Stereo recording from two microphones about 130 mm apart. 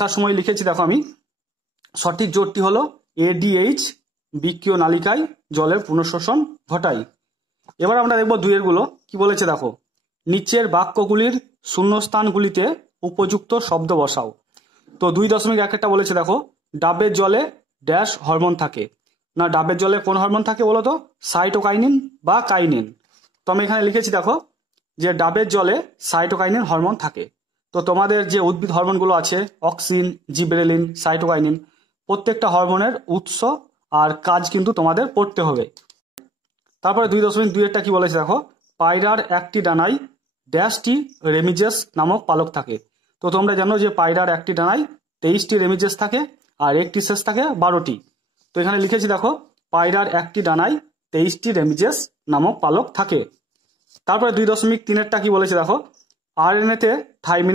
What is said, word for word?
তার সময় লিখেছি দেখো আমি সঠিক জোটটি হলো এডিএইচ বিক্রিয় নালিকায় জলের পুনঃশোষণ ঘটায়। এবার আমরা দেখব দুইয়ের গুলো কি বলেছে দেখো, নিচের বাক্যগুলির শূন্যস্থানগুলিতে উপযুক্ত শব্দ বসাও। তো দুই দশমিক এক একটা বলেছে দেখো ডাবের জলে ড্যাশ হরমোন থাকে, না ডাবের জলে কোন হরমোন থাকে বলো তো, সাইটোকাইনিন বা কাইনিন। তো আমি এখানে লিখেছি দেখো যে ডাবের জলে সাইটোকাইনিন হরমোন থাকে। তো তোমাদের যে উদ্ভিদ হরমোনগুলো আছে অক্সিন, জিবরেলিন, সাইটোকাইনিন, প্রত্যেকটা হরমোনের উৎস আর কাজ কিন্তু তোমাদের পড়তে হবে। তারপরে দুই দশমিক দুই একটা কি বলেছে দেখো, পায়রার একটি ডানায় ড্যাশটি রেমিজেস নামক পালক থাকে। তো তোমরা জানো যে পায়রার একটি ডানায় তেইশটি রেমিজেস থাকে আর একটি শেষ থাকে বারোটি। তো এখানে লিখেছি দেখো পায়রার একটি ডানায় তেইশটি রেমিজেস নামক পালক থাকে। তারপরে দুই দশমিক তিনেরটা কি বলেছে দেখো, আরএনএতে থাইমিন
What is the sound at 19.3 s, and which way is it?
Speech, 40° right (ahead or behind).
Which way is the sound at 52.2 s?
35° right (ahead or behind).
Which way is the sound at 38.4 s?
35° right (ahead or behind).